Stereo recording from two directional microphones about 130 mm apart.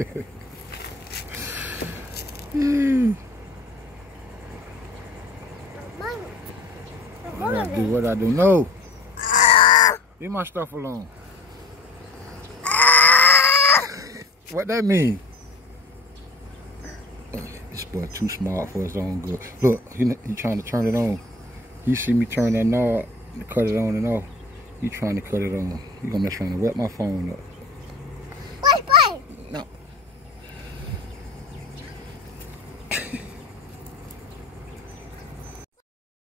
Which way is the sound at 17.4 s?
25° right (ahead or behind).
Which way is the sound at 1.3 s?
20° right (ahead or behind).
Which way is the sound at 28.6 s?
35° right (ahead or behind).